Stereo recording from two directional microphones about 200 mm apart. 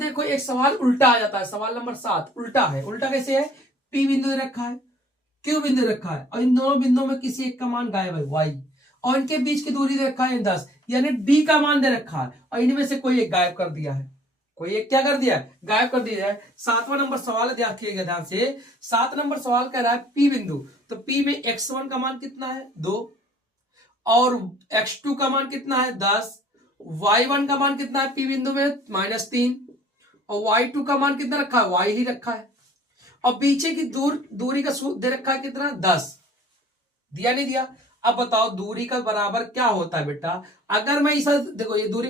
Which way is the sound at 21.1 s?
20° right (ahead or behind).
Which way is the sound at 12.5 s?
10° right (ahead or behind).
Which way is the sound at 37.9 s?
15° right (ahead or behind).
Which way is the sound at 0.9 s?
10° left (ahead or behind).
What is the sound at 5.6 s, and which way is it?
Speech, 15° left (ahead or behind).